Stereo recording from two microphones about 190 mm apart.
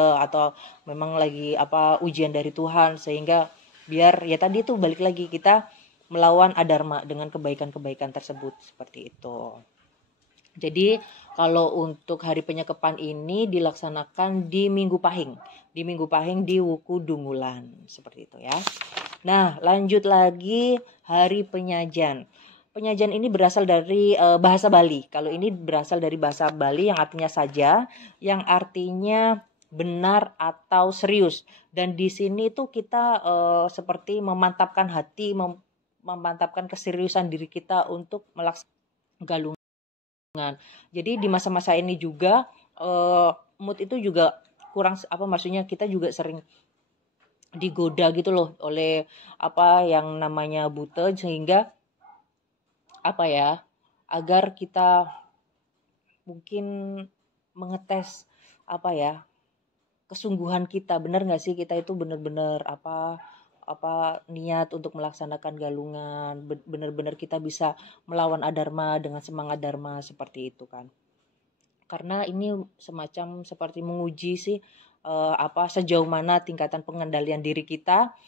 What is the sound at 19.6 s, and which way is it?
A woman's voice, 40° left (ahead or behind).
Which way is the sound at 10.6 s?
45° left (ahead or behind).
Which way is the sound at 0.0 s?
40° left (ahead or behind).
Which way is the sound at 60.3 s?
40° left (ahead or behind).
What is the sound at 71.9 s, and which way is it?
Speech, 40° left (ahead or behind).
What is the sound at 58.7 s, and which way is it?
Speech, 40° left (ahead or behind).